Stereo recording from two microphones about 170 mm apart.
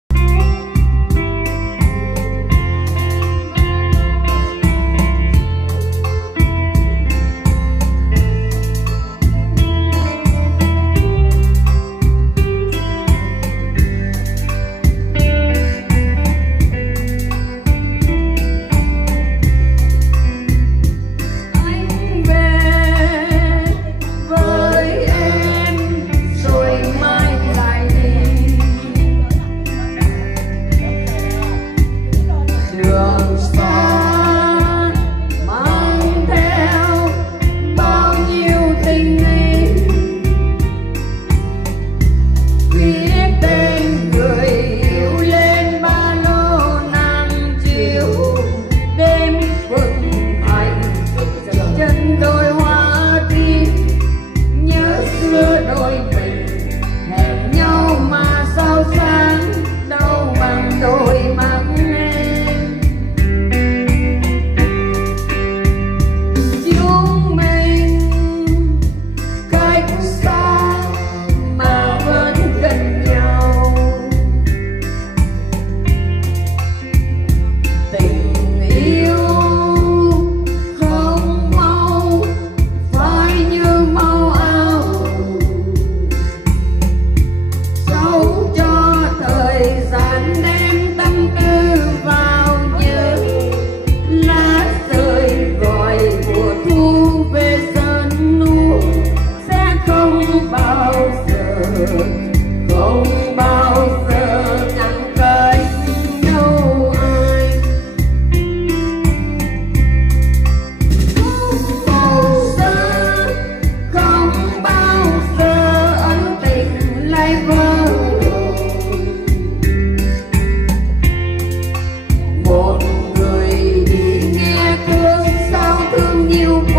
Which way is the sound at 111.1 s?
40° right (ahead or behind).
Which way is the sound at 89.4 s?
20° right (ahead or behind).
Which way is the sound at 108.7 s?
40° right (ahead or behind).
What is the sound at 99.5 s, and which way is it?
Music, 40° right (ahead or behind).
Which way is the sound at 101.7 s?
20° right (ahead or behind).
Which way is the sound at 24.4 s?
25° right (ahead or behind).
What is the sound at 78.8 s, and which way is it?
Music, 20° right (ahead or behind).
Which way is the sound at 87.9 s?
40° right (ahead or behind).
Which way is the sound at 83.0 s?
35° right (ahead or behind).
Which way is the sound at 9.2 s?
20° right (ahead or behind).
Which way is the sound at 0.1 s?
20° right (ahead or behind).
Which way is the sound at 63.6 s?
30° right (ahead or behind).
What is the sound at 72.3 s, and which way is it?
Music, 20° right (ahead or behind).